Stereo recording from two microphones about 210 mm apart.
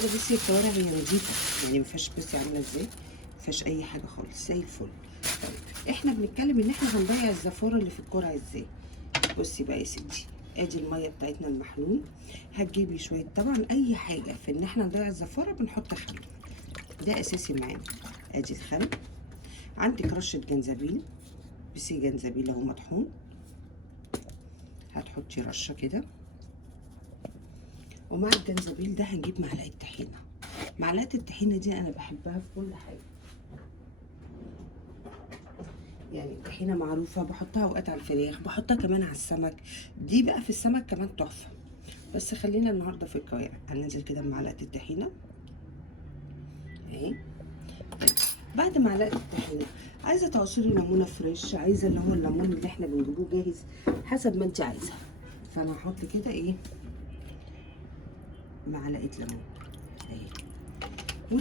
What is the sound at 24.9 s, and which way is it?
Speech, 35° left (ahead or behind).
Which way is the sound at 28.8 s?
35° left (ahead or behind).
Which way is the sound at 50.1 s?
35° left (ahead or behind).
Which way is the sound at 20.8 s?
35° left (ahead or behind).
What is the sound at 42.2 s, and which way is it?
A woman's voice, 35° left (ahead or behind).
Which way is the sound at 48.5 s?
30° left (ahead or behind).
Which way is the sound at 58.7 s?
30° left (ahead or behind).